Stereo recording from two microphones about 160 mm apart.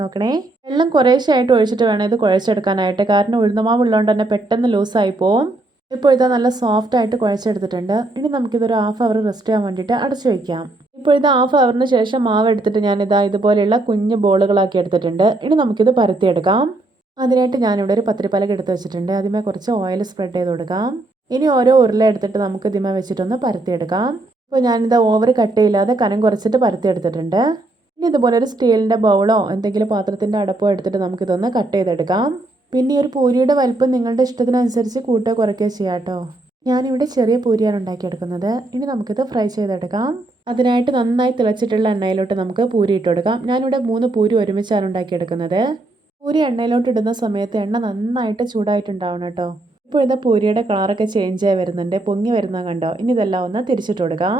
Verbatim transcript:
നോക്കണേ. വെള്ളം കുറേശ്ശായിട്ട് ഒഴിച്ചിട്ട് വേണം ഇത് കുഴച്ചെടുക്കാനായിട്ട്. കാരണം ഉഴുന്നുമാവ് ഉള്ളതുകൊണ്ട് തന്നെ പെട്ടെന്ന് ലൂസായി പോവും. ഇപ്പോൾ ഇതാ നല്ല സോഫ്റ്റ് ആയിട്ട് കുഴച്ചെടുത്തിട്ടുണ്ട്. ഇനി നമുക്കിതൊരു ഹാഫ് അവർ റെസ്റ്റ് ചെയ്യാൻ വേണ്ടിയിട്ട് അടച്ചു വയ്ക്കാം. ഇപ്പോൾ ഇത് ഹാഫ് അവറിന് ശേഷം മാവ് എടുത്തിട്ട് ഞാനിതാ ഇതുപോലെയുള്ള കുഞ്ഞ് ബോളുകളാക്കി എടുത്തിട്ടുണ്ട്. ഇനി നമുക്കിത് പരത്തിയെടുക്കാം. അതിനായിട്ട് ഞാനിവിടെ ഒരു പത്തിരിപ്പലക എടുത്ത് വെച്ചിട്ടുണ്ട്. അതിമേ കുറച്ച് ഓയിൽ സ്പ്രെഡ് ചെയ്ത് കൊടുക്കാം. ഇനി ഓരോ ഉരുള എടുത്തിട്ട് നമുക്ക് ഇതിമേ വെച്ചിട്ടൊന്ന് പരത്തിയെടുക്കാം. ഇപ്പോൾ ഞാനിതാ ഓവർ കട്ടയില്ലാതെ കനം കുറച്ചിട്ട് പരത്തിയെടുത്തിട്ടുണ്ട്. ഇനി ഇതുപോലെ ഒരു സ്റ്റീലിൻ്റെ ബൗളോ എന്തെങ്കിലും പാത്രത്തിൻ്റെ അടപ്പോ എടുത്തിട്ട് നമുക്കിതൊന്ന് കട്ട് ചെയ്തെടുക്കാം. പിന്നെ ഒരു പൂരിയുടെ വലിപ്പം നിങ്ങളുടെ ഇഷ്ടത്തിനനുസരിച്ച് കൂട്ടുക കുറയ്ക്കുകയോ ചെയ്യാം കേട്ടോ. ഞാനിവിടെ ചെറിയ പൂരിയാണ് ഉണ്ടാക്കിയെടുക്കുന്നത്. ഇനി നമുക്കിത് ഫ്രൈ ചെയ്തെടുക്കാം. അതിനായിട്ട് നന്നായി തിളച്ചിട്ടുള്ള എണ്ണയിലോട്ട് നമുക്ക് പൂരി ഇട്ട് കൊടുക്കാം. ഞാനിവിടെ മൂന്ന് പൂരി ഒരുമിച്ചാണ് ഉണ്ടാക്കിയെടുക്കുന്നത്. പൂരി എണ്ണയിലോട്ട് ഇടുന്ന സമയത്ത് എണ്ണ നന്നായിട്ട് ചൂടായിട്ടുണ്ടാവണം കേട്ടോ. ഇപ്പോൾ ഇത് പൂരിയുടെ കളറൊക്കെ ചേഞ്ച് ആയി വരുന്നുണ്ട്, പൊങ്ങി വരുന്നത് കണ്ടോ. ഇനി ഇതെല്ലാം ഒന്ന് തിരിച്ചിട്ട് കൊടുക്കാം.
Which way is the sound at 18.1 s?
25° right (ahead or behind).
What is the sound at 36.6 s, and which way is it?
A woman's voice, 25° right (ahead or behind).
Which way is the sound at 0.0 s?
25° right (ahead or behind).